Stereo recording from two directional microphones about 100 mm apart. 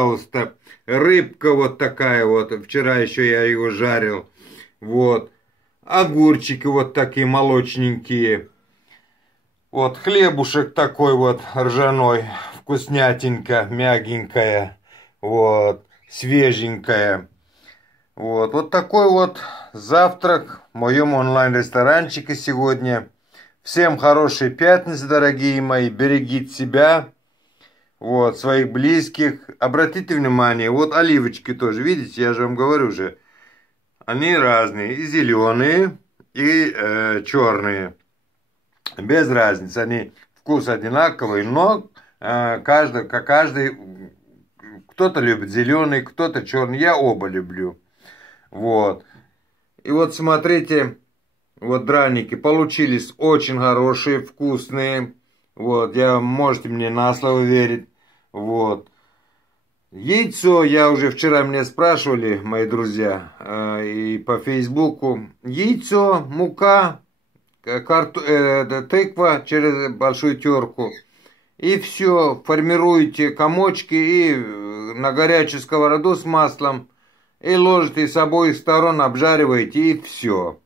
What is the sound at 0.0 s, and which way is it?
Speech, 30° left (ahead or behind).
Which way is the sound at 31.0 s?
35° left (ahead or behind).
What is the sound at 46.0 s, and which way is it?
Speech, 10° left (ahead or behind).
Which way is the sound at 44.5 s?
25° left (ahead or behind).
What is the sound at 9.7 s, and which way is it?
Speech, 60° left (ahead or behind).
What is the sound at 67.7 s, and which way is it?
A man's voice, 35° left (ahead or behind).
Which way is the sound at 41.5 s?
40° left (ahead or behind).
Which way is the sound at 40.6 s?
5° left (ahead or behind).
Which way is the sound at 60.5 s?
40° left (ahead or behind).